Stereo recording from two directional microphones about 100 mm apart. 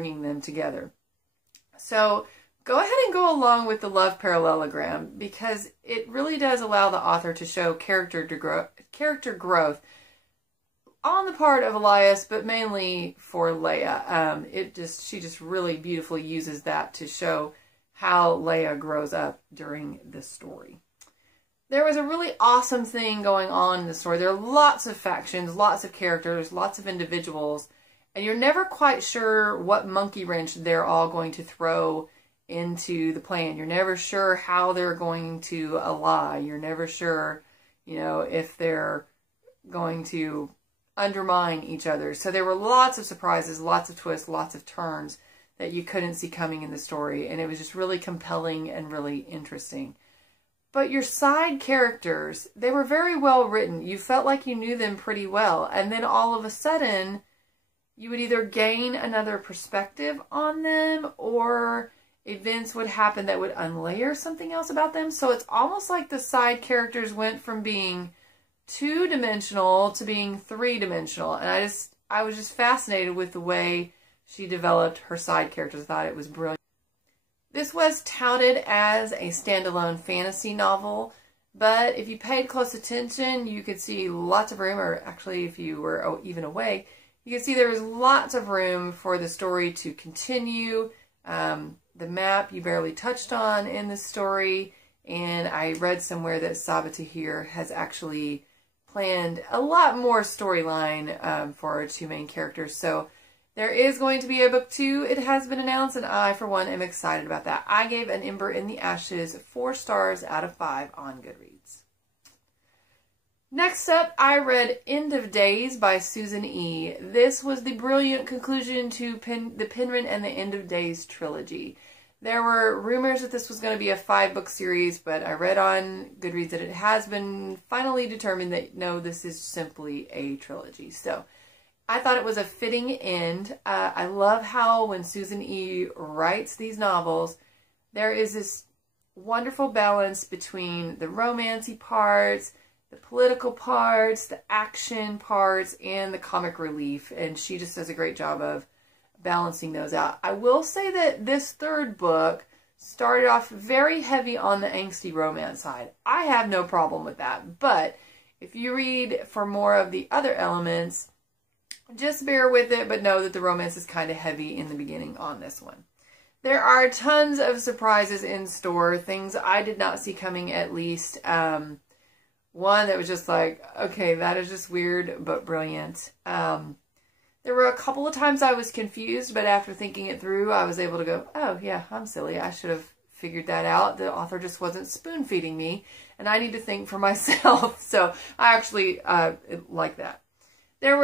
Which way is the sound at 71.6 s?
20° left (ahead or behind).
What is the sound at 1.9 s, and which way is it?
A woman's voice, 25° left (ahead or behind).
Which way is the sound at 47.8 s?
25° left (ahead or behind).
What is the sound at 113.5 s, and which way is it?
Speech, 25° left (ahead or behind).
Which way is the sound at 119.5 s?
25° left (ahead or behind).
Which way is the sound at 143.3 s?
25° left (ahead or behind).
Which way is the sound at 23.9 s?
25° left (ahead or behind).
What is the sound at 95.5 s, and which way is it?
Speech, 25° left (ahead or behind).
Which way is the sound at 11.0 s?
30° left (ahead or behind).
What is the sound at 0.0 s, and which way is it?
A woman's voice, 25° left (ahead or behind).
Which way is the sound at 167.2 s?
20° left (ahead or behind).